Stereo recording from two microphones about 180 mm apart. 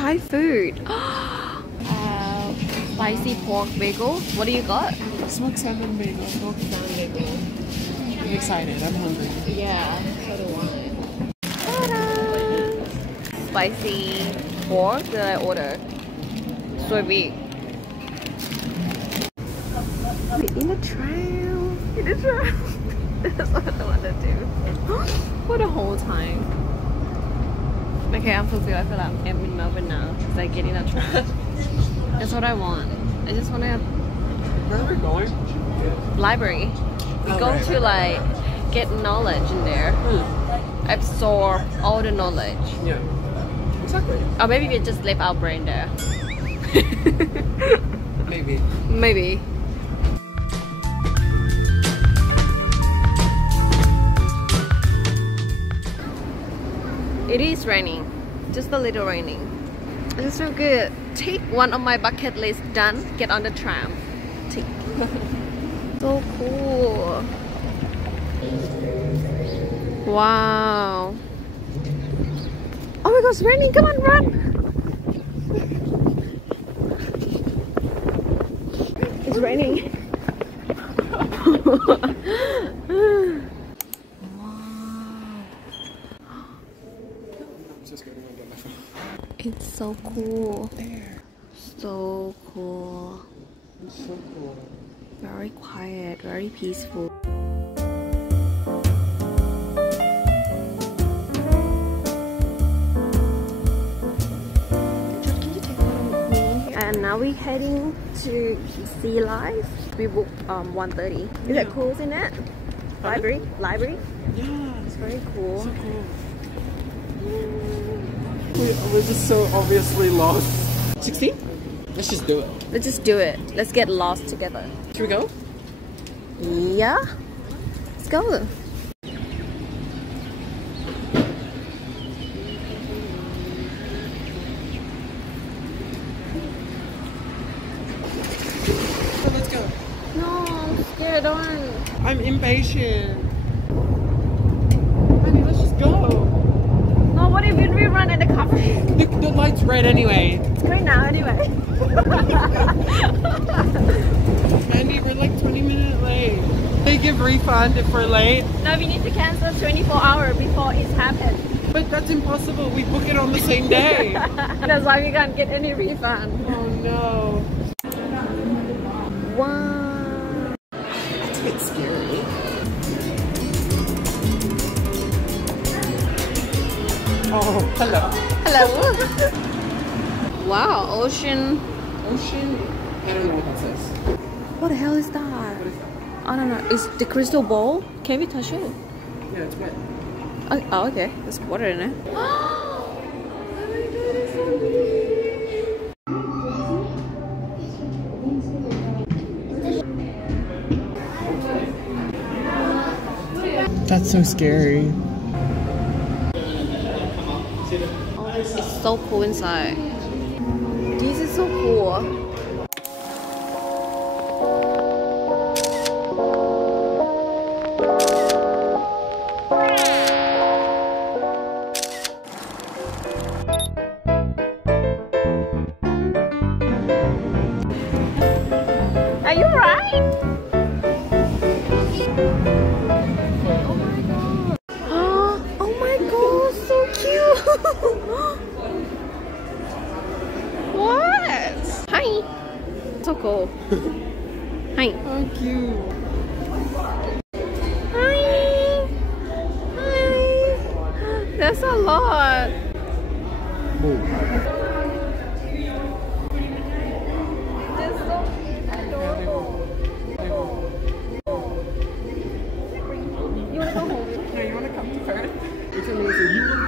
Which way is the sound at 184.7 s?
15° right (ahead or behind).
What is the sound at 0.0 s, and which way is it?
Speech, centre (ahead or behind).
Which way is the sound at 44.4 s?
Centre (ahead or behind).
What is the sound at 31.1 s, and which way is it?
Speech, 35° left (ahead or behind).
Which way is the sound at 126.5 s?
15° right (ahead or behind).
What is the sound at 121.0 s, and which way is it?
Speech, 40° right (ahead or behind).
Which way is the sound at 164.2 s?
15° right (ahead or behind).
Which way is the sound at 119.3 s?
40° right (ahead or behind).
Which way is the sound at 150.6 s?
15° right (ahead or behind).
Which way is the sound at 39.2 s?
Centre (ahead or behind).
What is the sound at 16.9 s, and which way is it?
Speech, 20° right (ahead or behind).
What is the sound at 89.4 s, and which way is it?
A woman's voice, 25° right (ahead or behind).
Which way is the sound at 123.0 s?
10° right (ahead or behind).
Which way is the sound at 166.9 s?
45° right (ahead or behind).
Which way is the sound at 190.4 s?
25° right (ahead or behind).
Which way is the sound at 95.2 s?
5° right (ahead or behind).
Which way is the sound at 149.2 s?
35° right (ahead or behind).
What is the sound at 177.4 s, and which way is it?
Music, centre (ahead or behind).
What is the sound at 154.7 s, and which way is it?
Speech, 55° right (ahead or behind).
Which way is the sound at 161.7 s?
25° right (ahead or behind).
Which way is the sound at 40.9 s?
Centre (ahead or behind).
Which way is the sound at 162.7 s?
40° right (ahead or behind).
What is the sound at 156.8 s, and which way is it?
Speech, 30° right (ahead or behind).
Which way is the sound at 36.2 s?
5° right (ahead or behind).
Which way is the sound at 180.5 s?
5° right (ahead or behind).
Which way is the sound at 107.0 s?
10° right (ahead or behind).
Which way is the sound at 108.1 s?
20° right (ahead or behind).